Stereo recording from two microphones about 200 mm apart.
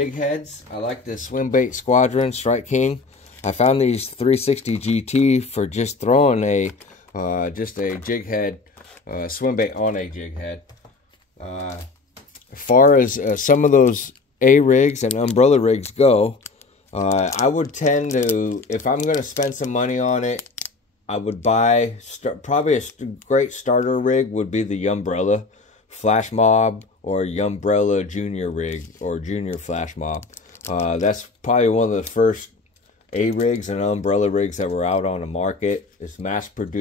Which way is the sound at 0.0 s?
40° left (ahead or behind).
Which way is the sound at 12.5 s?
45° left (ahead or behind).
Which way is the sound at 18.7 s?
40° left (ahead or behind).